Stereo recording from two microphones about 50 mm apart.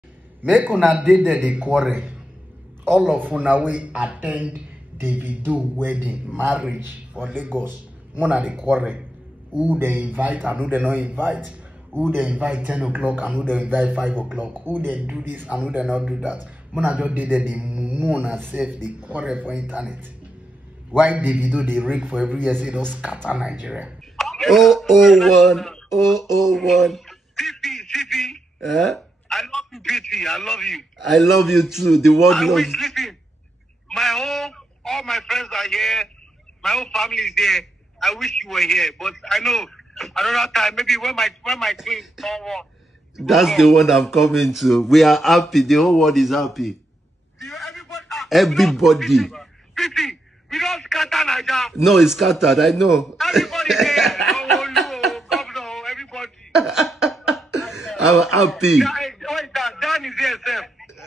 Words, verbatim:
Make una dey there dey quarrel. All of una we attend Davido wedding, marriage for Lagos. Una dey quarrel. Who they invite and who they not invite. Who they invite ten o'clock and who they invite five o'clock. Who they do this and who they not do that. Mona just dey there, they mumu on herself, they quarrel for internet. Why Davido they rake for every year, say they'll scatter Nigeria. Oh oh one, oh oh one. C P, C P. Eh? I love you, B T. I love you. I love you too. The world I loves you. Sleeping. My whole, all my friends are here. My whole family is there. I wish you were here, but I know another time, maybe when my when my twins come on. That's the one I'm coming to. We are happy. The whole world is happy. Everybody. Ah, Everybody. P T, we don't scatter Nigeria. No, it's scattered. I know. Everybody there. Oh, you, governor, everybody. I'm happy. Dan is here, sir.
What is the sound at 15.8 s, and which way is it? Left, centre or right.
Speech, right.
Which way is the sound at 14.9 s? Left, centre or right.
Right.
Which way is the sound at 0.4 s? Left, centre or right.
Right.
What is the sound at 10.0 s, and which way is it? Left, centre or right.
Speech, right.